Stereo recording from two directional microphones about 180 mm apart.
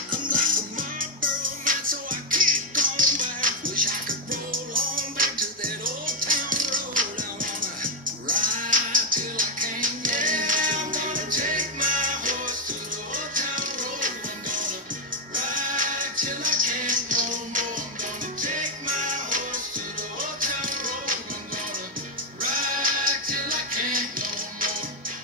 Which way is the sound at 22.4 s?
50° right (ahead or behind).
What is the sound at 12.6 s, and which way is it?
Music, 50° right (ahead or behind).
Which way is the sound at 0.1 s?
50° right (ahead or behind).